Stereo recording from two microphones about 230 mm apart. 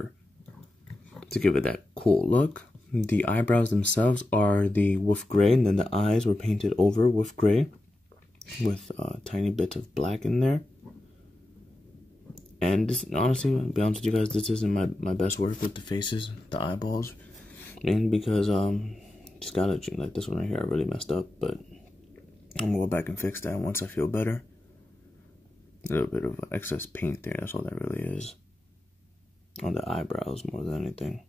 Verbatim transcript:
to give it that cool look. The eyebrows themselves are the wolf gray, and then the eyes were painted over wolf gray with a tiny bit of black in there. And this, honestly, to be honest with you guys, this isn't my, my best work with the faces, the eyeballs. Mainly because, um, just gotta, like this one right here, I really messed up. But I'm gonna go back and fix that once I feel better. A little bit of excess paint there, that's all that really is. On the eyebrows more than anything.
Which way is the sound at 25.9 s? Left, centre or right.
Centre.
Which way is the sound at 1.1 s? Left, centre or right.
Centre.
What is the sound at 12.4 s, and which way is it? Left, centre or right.
Speech, centre.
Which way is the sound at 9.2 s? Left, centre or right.
Centre.